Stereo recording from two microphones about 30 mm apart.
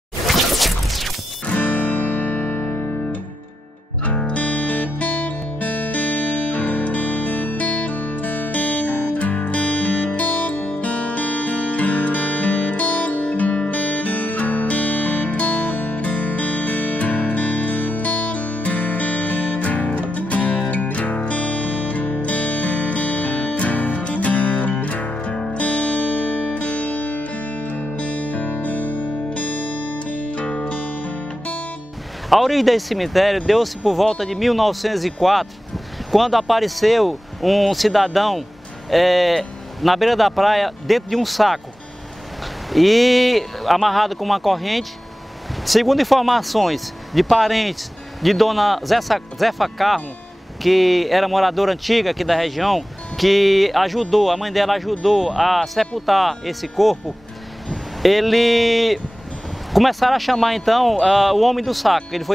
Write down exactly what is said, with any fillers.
A origem desse cemitério deu-se por volta de mil novecentos e quatro, quando apareceu um cidadão é, na beira da praia dentro de um saco e amarrado com uma corrente. Segundo informações de parentes de dona Zefa Carmo, que era moradora antiga aqui da região, que ajudou, a mãe dela ajudou a sepultar esse corpo, ele começaram a chamar então uh, o homem do saco. Ele foi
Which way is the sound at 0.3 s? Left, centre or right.
Centre.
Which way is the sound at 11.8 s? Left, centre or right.
Left.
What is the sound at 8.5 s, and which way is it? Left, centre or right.
Music, left.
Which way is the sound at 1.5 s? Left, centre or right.
Left.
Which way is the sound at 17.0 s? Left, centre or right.
Left.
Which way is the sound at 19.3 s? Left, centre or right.
Left.